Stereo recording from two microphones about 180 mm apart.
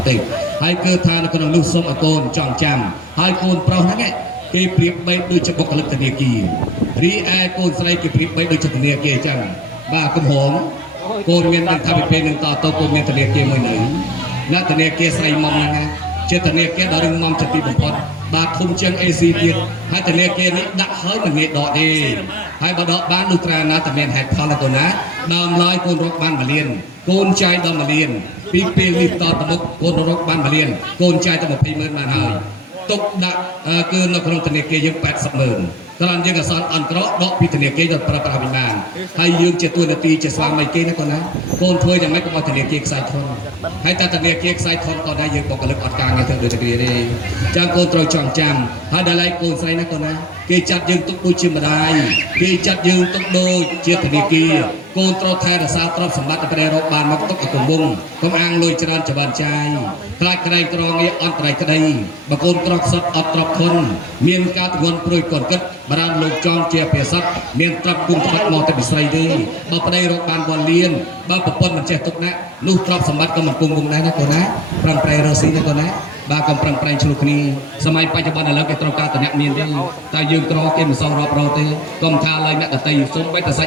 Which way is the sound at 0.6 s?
50° left (ahead or behind).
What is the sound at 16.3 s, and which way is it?
A man's voice, 55° left (ahead or behind).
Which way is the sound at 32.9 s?
55° left (ahead or behind).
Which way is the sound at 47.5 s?
55° left (ahead or behind).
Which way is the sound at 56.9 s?
55° left (ahead or behind).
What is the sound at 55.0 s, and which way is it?
A man's voice, 60° left (ahead or behind).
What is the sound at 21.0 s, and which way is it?
A man's voice, 55° left (ahead or behind).